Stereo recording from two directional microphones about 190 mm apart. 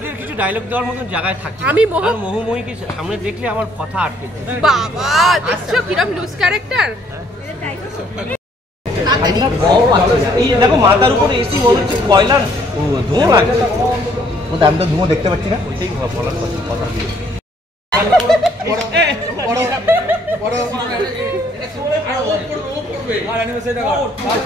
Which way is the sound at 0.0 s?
10° right (ahead or behind).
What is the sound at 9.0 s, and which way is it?
Chatter, 20° right (ahead or behind).